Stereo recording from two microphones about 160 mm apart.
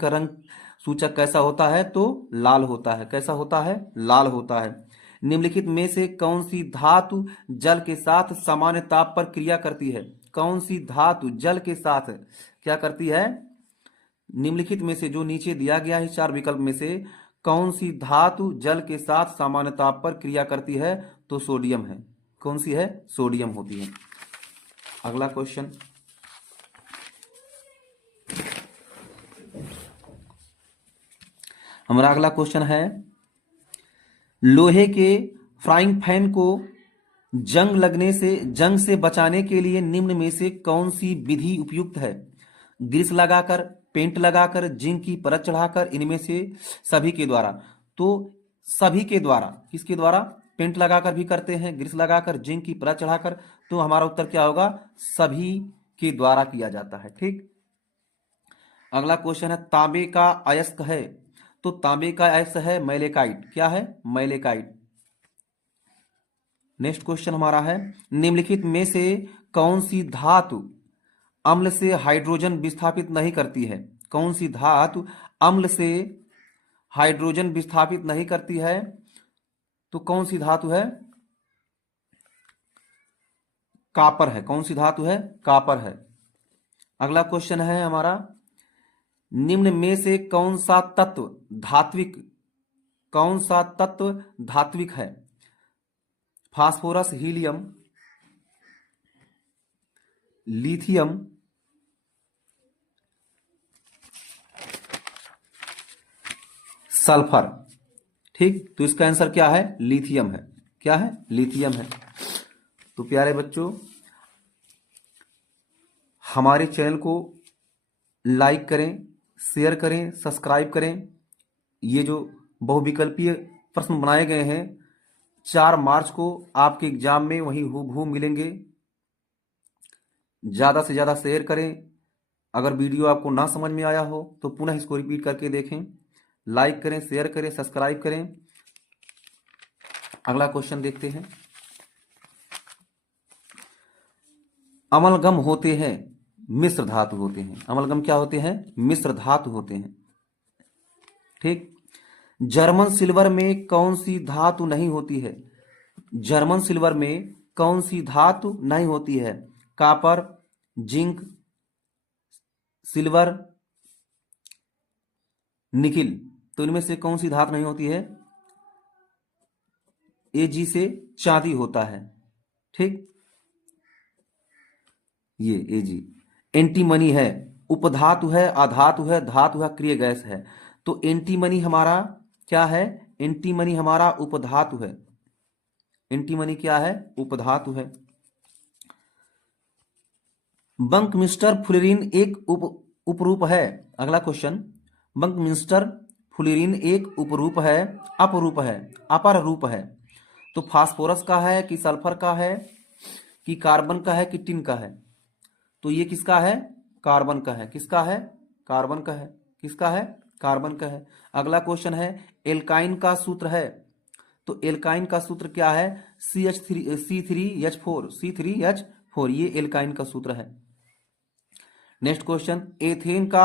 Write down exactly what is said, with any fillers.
का रंग सूचक कैसा होता है? तो लाल होता है। कैसा होता है? लाल होता है। निम्नलिखित में से कौन सी धातु जल के साथ सामान्य ताप पर क्रिया करती है? कौन सी धातु जल के साथ क्या करती है? निम्नलिखित में से जो नीचे दिया गया है चार विकल्प में से कौन सी धातु जल के साथ सामान्य ताप पर क्रिया करती है? तो सोडियम है। कौन सी है? सोडियम होती है। अगला क्वेश्चन, हमारा अगला क्वेश्चन है, लोहे के फ्राइंग पैन को जंग लगने से जंग से बचाने के लिए निम्न में से कौन सी विधि उपयुक्त है? ग्रीस लगाकर, पेंट लगाकर, जिंक की परत चढ़ाकर, इनमें से सभी के द्वारा। तो सभी के द्वारा, किसके द्वारा? पेंट लगाकर भी करते हैं, ग्रीस लगाकर, जिंक की परत चढ़ाकर। तो हमारा उत्तर क्या होगा? सभी के द्वारा किया जाता है। ठीक। अगला क्वेश्चन है, तांबे का अयस्क है। तो तांबे का अयस्क है मैलेकाइट। क्या है? मैलेकाइट। नेक्स्ट क्वेश्चन हमारा है, निम्नलिखित में से कौन सी धातु अम्ल से हाइड्रोजन विस्थापित नहीं करती है? कौन सी धातु अम्ल से हाइड्रोजन विस्थापित नहीं करती है? तो कौन सी धातु है? कापर है। कौन सी धातु है? कापर है। अगला क्वेश्चन है हमारा, निम्न में से कौन सा तत्व धात्विक कौन सा तत्व धात्विक है? Phosphorus, helium, lithium, sulphur. ठीक। तो इसका आंसर क्या है? लिथियम है। क्या है? लिथियम है। तो प्यारे बच्चों, हमारे चैनल को लाइक करें, शेयर करें, सब्सक्राइब करें। ये जो बहुविकल्पीय प्रश्न बनाए गए हैं चार मार्च को आपके एग्जाम में वही हूबहू मिलेंगे। ज्यादा से ज्यादा शेयर करें। अगर वीडियो आपको ना समझ में आया हो तो पुनः इसको रिपीट करके देखें। लाइक करें, शेयर करें, सब्सक्राइब करें। अगला क्वेश्चन देखते हैं, अमलगम होते हैं मिश्र धातु होते हैं। अमलगम क्या होते हैं? मिश्र धातु होते हैं। ठीक। जर्मन सिल्वर में कौन सी धातु नहीं होती है? जर्मन सिल्वर में कौन सी धातु नहीं होती है? Copper, zinc, silver, nickel. तो इनमें से कौन सी धातु नहीं होती है? ए जी से चांदी होता है। ठीक। ये ए जी एंटीमनी है, उपधातु है, अधातु है, धातु है, क्रिय गैस है। तो एंटीमनी हमारा क्या है? एंटीमनी हमारा उपधातु है। एंटीमनी क्या है? उपधातु है। बंकमिस्टर फुलेरिन एक उप उपरूप है। अगला क्वेश्चन, बंकमिस्टर फुलेरिन एक उपरूप है, अपरूप है, अपर रूप है। तो फास्फोरस का है कि सल्फर का है कि कार्बन का है कि टिन का है? तो ये किसका है? कार्बन का है। किसका है? कार्बन का है। किसका है? कार्बन का है। अगला क्वेश्चन है, एल्काइन का सूत्र है। तो एल्काइन का सूत्र क्या है? C H three C three H four सी थ्री एच फोर। ये एल्काइन का सूत्र है। नेक्स्ट क्वेश्चन, एथेन का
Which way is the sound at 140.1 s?
25° left (ahead or behind).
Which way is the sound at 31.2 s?
25° left (ahead or behind).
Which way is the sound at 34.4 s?
40° left (ahead or behind).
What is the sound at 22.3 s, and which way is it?
Speech, 30° left (ahead or behind).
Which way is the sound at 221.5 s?
30° left (ahead or behind).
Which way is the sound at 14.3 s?
30° left (ahead or behind).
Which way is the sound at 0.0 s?
30° left (ahead or behind).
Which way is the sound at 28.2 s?
70° left (ahead or behind).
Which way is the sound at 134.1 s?
20° left (ahead or behind).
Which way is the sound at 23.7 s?
Centre (ahead or behind).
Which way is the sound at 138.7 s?
10° right (ahead or behind).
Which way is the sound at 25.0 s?
35° left (ahead or behind).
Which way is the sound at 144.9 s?
30° left (ahead or behind).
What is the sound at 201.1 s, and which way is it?
A woman's voice, 30° left (ahead or behind).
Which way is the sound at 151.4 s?
30° left (ahead or behind).